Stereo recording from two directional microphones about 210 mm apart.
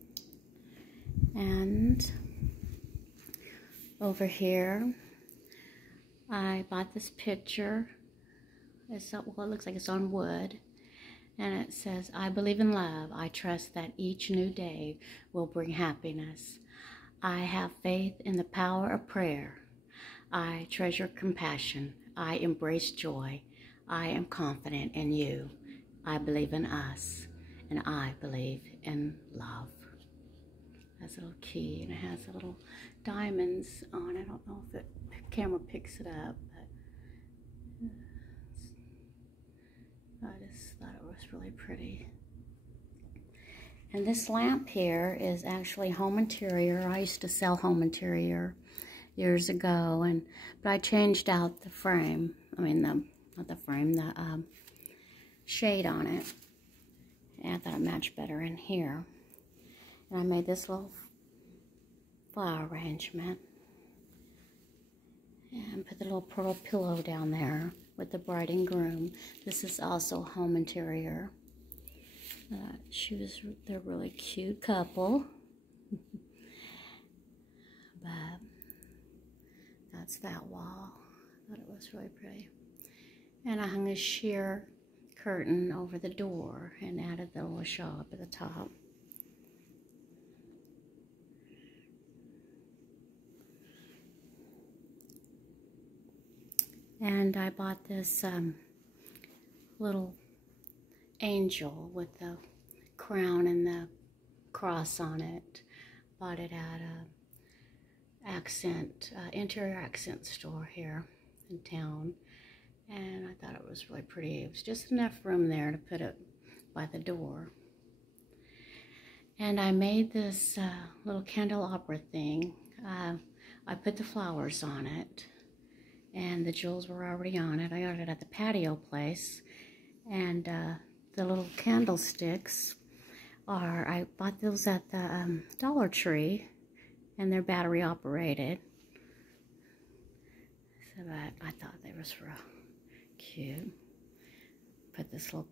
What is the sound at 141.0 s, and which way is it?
Speech, centre (ahead or behind).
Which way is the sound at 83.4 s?
Centre (ahead or behind).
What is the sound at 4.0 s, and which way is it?
Speech, 10° left (ahead or behind).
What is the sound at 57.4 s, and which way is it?
Speech, 10° left (ahead or behind).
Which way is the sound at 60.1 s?
15° left (ahead or behind).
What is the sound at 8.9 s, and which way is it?
Speech, centre (ahead or behind).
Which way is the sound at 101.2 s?
Centre (ahead or behind).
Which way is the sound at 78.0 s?
25° left (ahead or behind).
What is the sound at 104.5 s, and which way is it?
A woman's voice, 5° left (ahead or behind).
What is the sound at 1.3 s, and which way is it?
Speech, 10° left (ahead or behind).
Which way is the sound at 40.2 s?
5° left (ahead or behind).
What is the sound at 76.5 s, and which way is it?
Snort, 25° left (ahead or behind).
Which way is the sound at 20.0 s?
5° left (ahead or behind).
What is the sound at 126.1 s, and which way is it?
Speech, 5° left (ahead or behind).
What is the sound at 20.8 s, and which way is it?
Speech, 5° left (ahead or behind).